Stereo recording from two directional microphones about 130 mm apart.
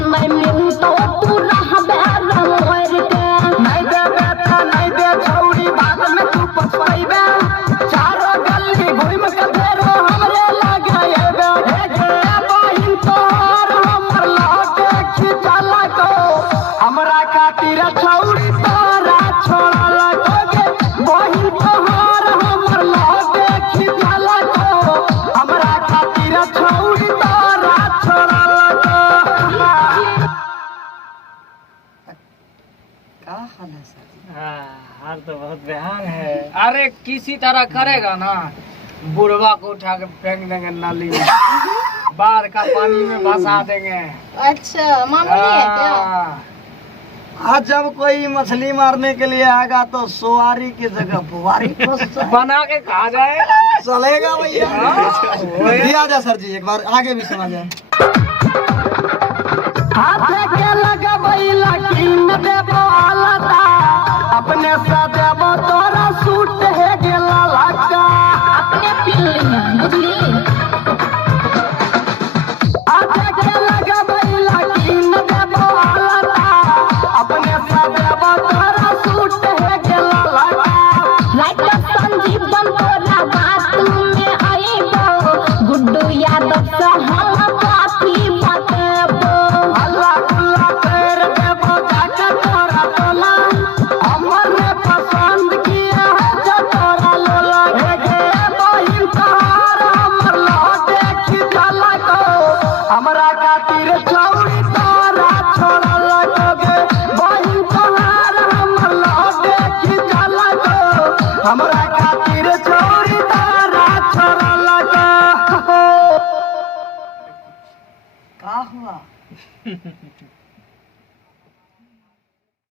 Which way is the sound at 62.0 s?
45° left (ahead or behind).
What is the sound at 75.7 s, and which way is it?
Music, 20° left (ahead or behind).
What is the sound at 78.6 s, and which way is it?
Music, 20° left (ahead or behind).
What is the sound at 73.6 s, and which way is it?
Music, 20° left (ahead or behind).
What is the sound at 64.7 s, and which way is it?
Music, 20° left (ahead or behind).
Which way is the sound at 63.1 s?
20° left (ahead or behind).